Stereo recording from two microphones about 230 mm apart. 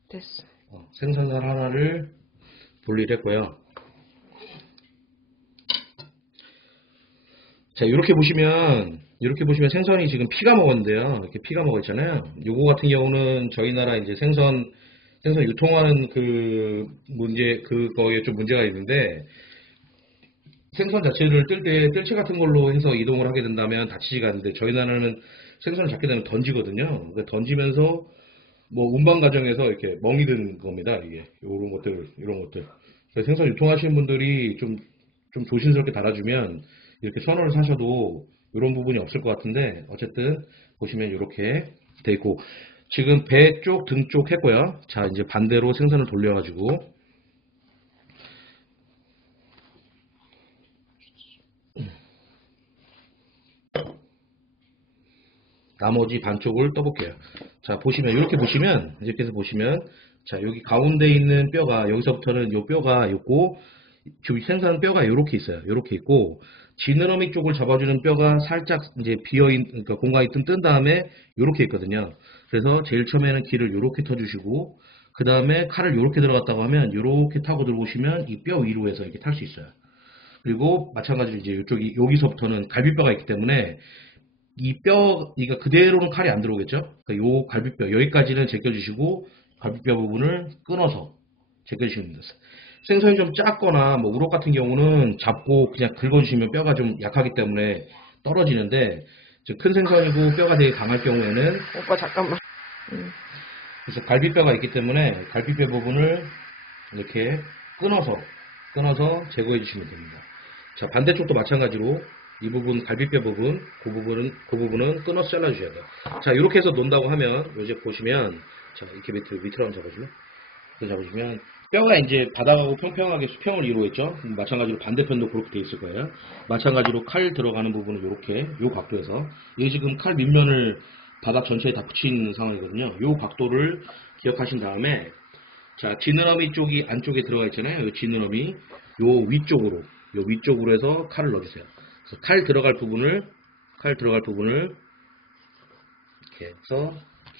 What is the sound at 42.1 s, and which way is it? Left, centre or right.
Speech, right.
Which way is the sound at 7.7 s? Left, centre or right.
Right.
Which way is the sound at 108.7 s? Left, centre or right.
Right.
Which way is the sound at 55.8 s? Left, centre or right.
Right.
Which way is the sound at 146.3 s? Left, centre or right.
Right.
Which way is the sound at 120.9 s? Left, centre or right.
Right.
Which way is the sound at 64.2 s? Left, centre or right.
Right.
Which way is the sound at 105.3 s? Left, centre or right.
Right.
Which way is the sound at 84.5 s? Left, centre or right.
Right.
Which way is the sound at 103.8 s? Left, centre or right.
Right.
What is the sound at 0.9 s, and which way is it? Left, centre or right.
A man's voice, right.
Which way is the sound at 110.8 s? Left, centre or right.
Right.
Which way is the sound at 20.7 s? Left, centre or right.
Right.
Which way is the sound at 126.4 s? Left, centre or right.
Right.